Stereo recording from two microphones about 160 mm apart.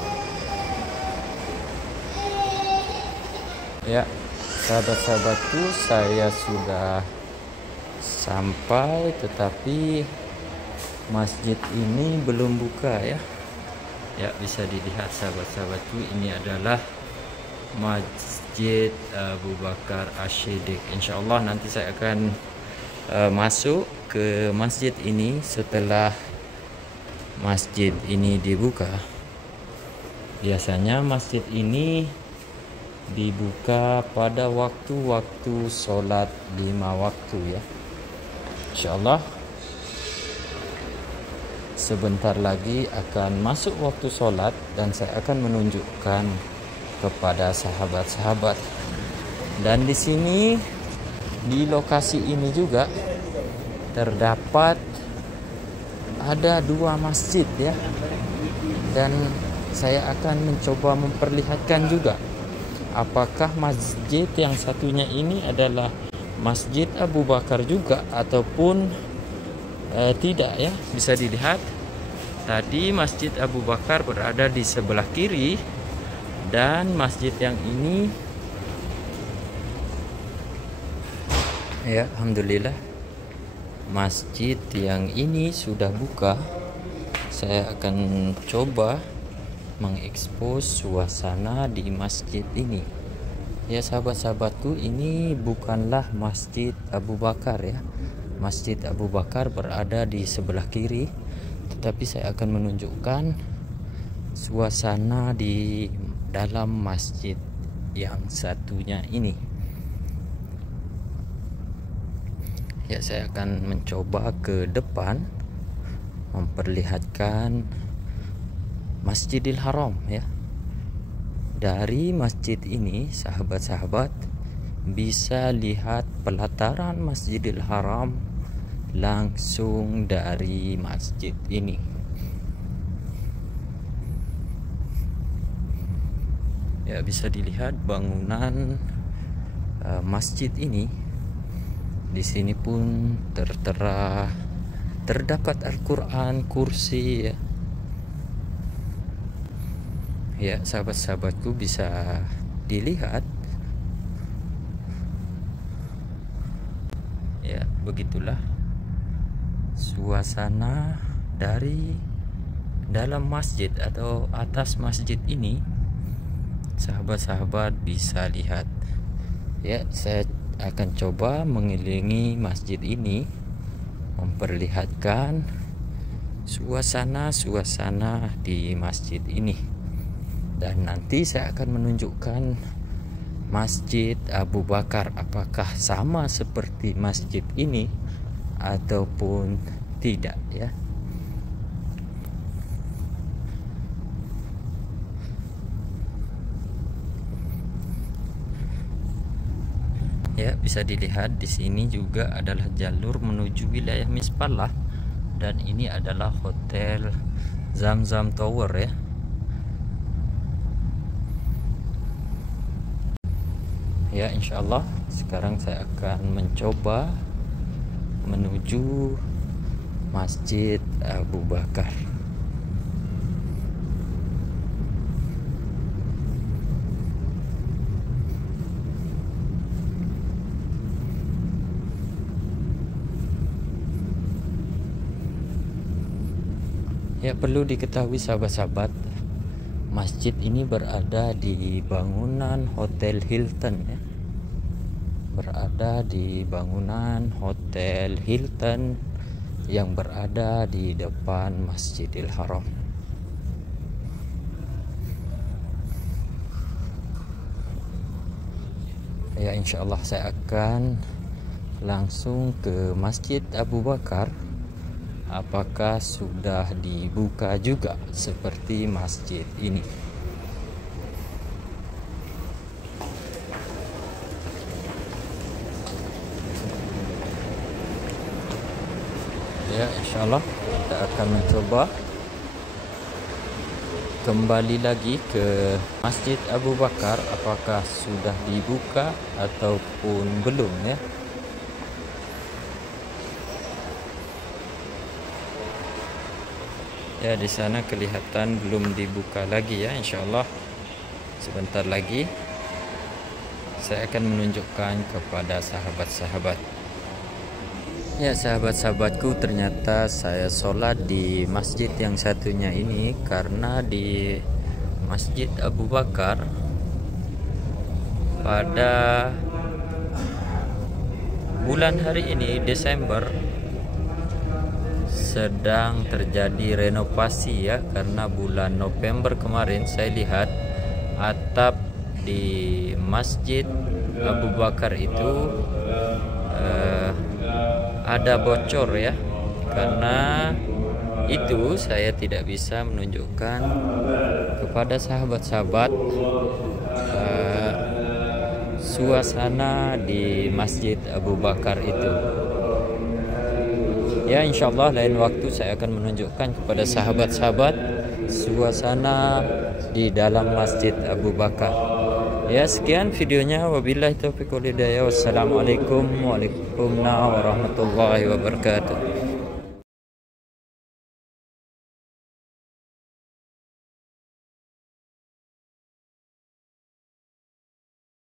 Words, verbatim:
Ya, sahabat-sahabatku, saya sudah sampai, tetapi masjid ini belum buka ya. Ya, bisa dilihat sahabat-sahabatku, ini adalah Masjid Abu Bakar As-Siddiq. Insyaallah nanti saya akan uh, masuk ke masjid ini setelah masjid ini dibuka. Biasanya masjid ini dibuka pada waktu-waktu sholat lima waktu ya. Insyaallah sebentar lagi akan masuk waktu sholat dan saya akan menunjukkan kepada sahabat-sahabat. Dan di sini di lokasi ini juga terdapat ada dua masjid ya. Dan saya akan mencoba memperlihatkan juga apakah masjid yang satunya ini adalah Masjid Abu Bakar juga ataupun eh, tidak ya. Bisa dilihat tadi Masjid Abu Bakar berada di sebelah kiri dan masjid yang ini ya, alhamdulillah masjid yang ini sudah buka. Saya akan coba mengekspos suasana di masjid ini. Ya sahabat-sahabatku, ini bukanlah Masjid Abu Bakar ya. Masjid Abu Bakar berada di sebelah kiri, tetapi saya akan menunjukkan suasana di dalam masjid yang satunya ini. Ya, saya akan mencoba ke depan memperlihatkan Masjidil Haram ya. Dari masjid ini sahabat-sahabat bisa lihat pelataran Masjidil Haram langsung dari masjid ini. Ya, bisa dilihat bangunan uh, masjid ini. Di sini pun tertera terdapat Al-Quran, kursi ya. Ya sahabat-sahabatku, bisa dilihat ya, begitulah suasana dari dalam masjid atau atas masjid ini. Sahabat-sahabat bisa lihat ya. Saya akan coba mengelilingi masjid ini memperlihatkan suasana-suasana di masjid ini. Dan nanti saya akan menunjukkan Masjid Abu Bakar apakah sama seperti masjid ini ataupun tidak ya. Ya, bisa dilihat di sini juga adalah jalur menuju wilayah Mispalah, dan ini adalah Hotel Zamzam Tower ya. Ya, insya Allah sekarang saya akan mencoba menuju Masjid Abu Bakar. Ya, perlu diketahui sahabat-sahabat, masjid ini berada di bangunan Hotel Hilton ya. Berada di bangunan Hotel Hilton yang berada di depan Masjidil Haram. Ya, insya Allah saya akan langsung ke Masjid Abu Bakar. Apakah sudah dibuka juga seperti masjid ini? Ya, insya Allah kita akan mencoba kembali lagi ke Masjid Abu Bakar. Apakah sudah dibuka ataupun belum ya? Ya, di sana kelihatan belum dibuka lagi ya. Insya Allah sebentar lagi saya akan menunjukkan kepada sahabat-sahabat. Ya, sahabat-sahabatku, ternyata saya sholat di masjid yang satunya ini, karena di Masjid Abu Bakar pada bulan hari ini Desember sedang terjadi renovasi ya, karena bulan November kemarin saya lihat atap di Masjid Abu Bakar itu uh, ada bocor ya. Karena itu saya tidak bisa menunjukkan kepada sahabat-sahabat uh, suasana di Masjid Abu Bakar itu. Ya, insya Allah lain waktu saya akan menunjukkan kepada sahabat-sahabat suasana di dalam Masjid Abu Bakar. Ya, sekian videonya. Wabillahi taufiq wal hidayah. Wassalamualaikum warahmatullahi wabarakatuh.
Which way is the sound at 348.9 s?
10° left (ahead or behind).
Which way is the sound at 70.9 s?
30° left (ahead or behind).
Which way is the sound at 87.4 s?
10° right (ahead or behind).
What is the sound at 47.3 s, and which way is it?
Speech, 25° left (ahead or behind).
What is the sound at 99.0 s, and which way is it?
Speech, 10° left (ahead or behind).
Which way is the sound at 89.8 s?
10° left (ahead or behind).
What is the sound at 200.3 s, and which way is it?
Speech, 15° left (ahead or behind).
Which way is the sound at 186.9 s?
25° left (ahead or behind).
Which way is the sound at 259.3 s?
20° left (ahead or behind).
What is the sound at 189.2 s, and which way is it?
Speech, 20° left (ahead or behind).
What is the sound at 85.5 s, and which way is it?
Speech, 10° right (ahead or behind).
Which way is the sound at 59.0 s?
20° left (ahead or behind).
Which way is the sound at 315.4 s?
5° left (ahead or behind).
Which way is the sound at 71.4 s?
10° left (ahead or behind).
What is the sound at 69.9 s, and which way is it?
Speech, 35° left (ahead or behind).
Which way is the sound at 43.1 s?
35° left (ahead or behind).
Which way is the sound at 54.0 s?
10° left (ahead or behind).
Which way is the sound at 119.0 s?
15° left (ahead or behind).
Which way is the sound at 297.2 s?
10° left (ahead or behind).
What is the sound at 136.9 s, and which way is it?
Speech, 10° left (ahead or behind).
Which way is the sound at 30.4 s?
35° left (ahead or behind).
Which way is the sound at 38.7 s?
30° left (ahead or behind).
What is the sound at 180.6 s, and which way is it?
Speech, 10° left (ahead or behind).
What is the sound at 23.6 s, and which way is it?
Speech, centre (ahead or behind).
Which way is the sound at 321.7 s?
5° left (ahead or behind).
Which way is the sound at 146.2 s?
5° left (ahead or behind).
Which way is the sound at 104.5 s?
25° left (ahead or behind).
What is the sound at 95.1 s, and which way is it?
Speech, 5° left (ahead or behind).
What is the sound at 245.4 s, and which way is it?
A man's voice, 25° left (ahead or behind).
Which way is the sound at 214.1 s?
10° left (ahead or behind).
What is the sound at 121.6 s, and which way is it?
Speech, 10° left (ahead or behind).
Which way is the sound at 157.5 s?
10° left (ahead or behind).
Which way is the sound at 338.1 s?
5° left (ahead or behind).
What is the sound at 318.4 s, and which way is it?
A man's voice, 5° left (ahead or behind).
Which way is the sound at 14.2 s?
10° left (ahead or behind).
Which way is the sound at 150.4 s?
10° left (ahead or behind).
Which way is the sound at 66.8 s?
25° left (ahead or behind).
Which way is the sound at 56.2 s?
25° left (ahead or behind).